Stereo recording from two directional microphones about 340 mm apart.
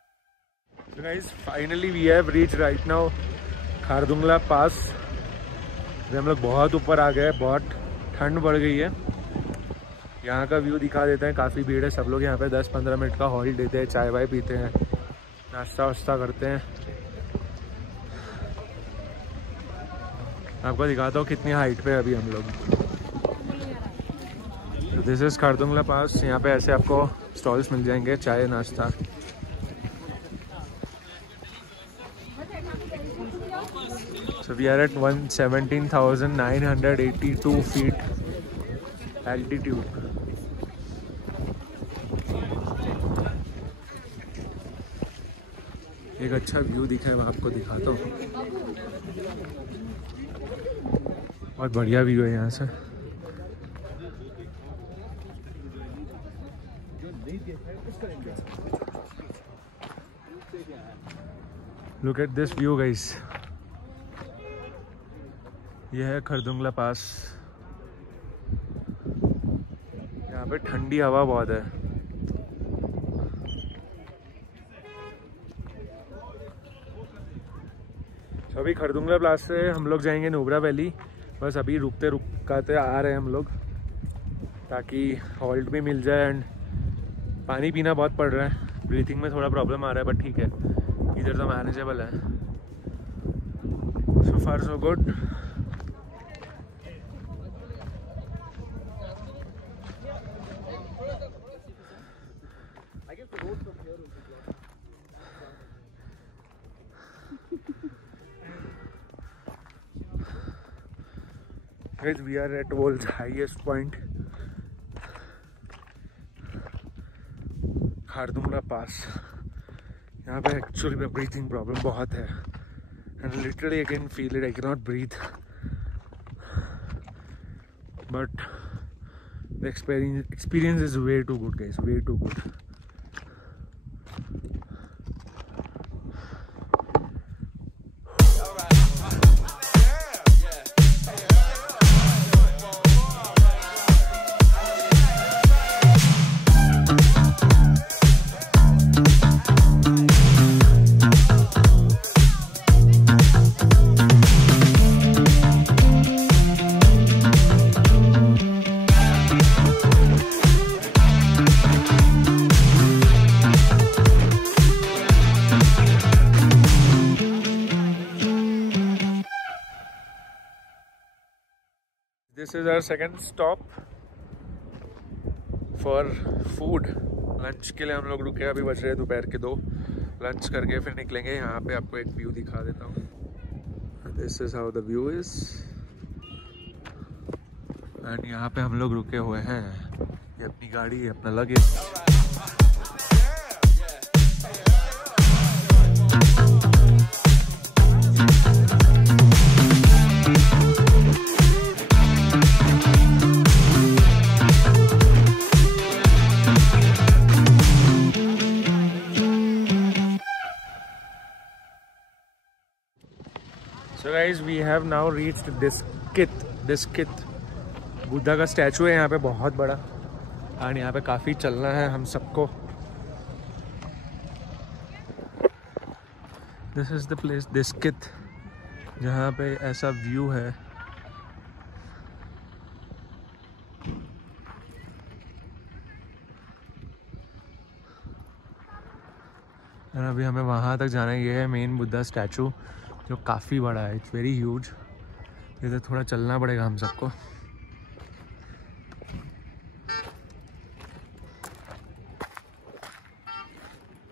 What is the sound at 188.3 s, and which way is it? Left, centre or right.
Speech, centre.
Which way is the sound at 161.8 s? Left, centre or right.
Centre.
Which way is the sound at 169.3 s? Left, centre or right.
Centre.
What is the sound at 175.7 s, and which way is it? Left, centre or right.
Speech, centre.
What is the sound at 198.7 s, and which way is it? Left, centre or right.
Music, centre.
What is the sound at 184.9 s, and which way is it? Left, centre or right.
Speech, centre.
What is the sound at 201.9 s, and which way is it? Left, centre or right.
Music, centre.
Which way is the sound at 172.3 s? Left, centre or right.
Centre.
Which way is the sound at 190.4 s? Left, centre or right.
Centre.